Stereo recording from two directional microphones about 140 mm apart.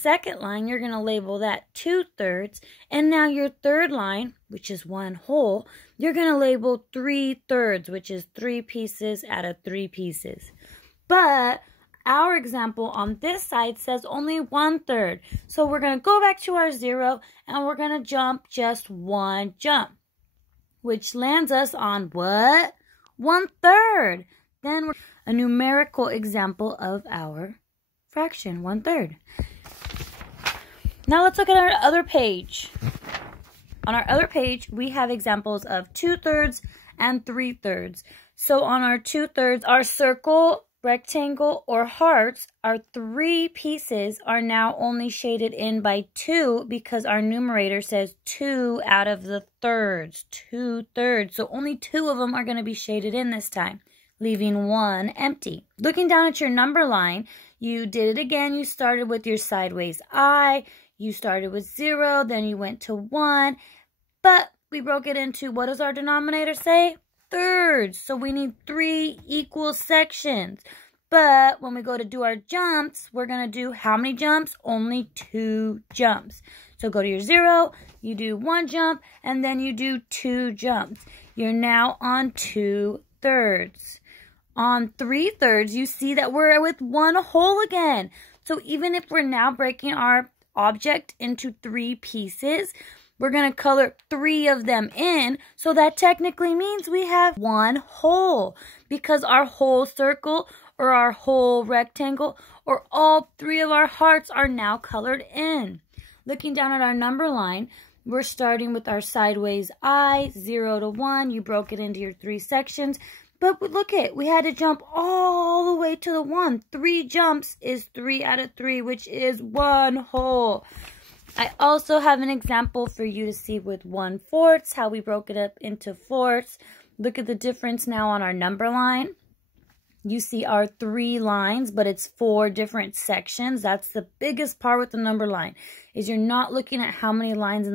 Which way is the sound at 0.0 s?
10° left (ahead or behind).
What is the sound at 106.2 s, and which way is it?
A woman's voice, 30° left (ahead or behind).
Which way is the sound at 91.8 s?
15° left (ahead or behind).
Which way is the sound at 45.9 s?
15° left (ahead or behind).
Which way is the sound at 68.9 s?
20° left (ahead or behind).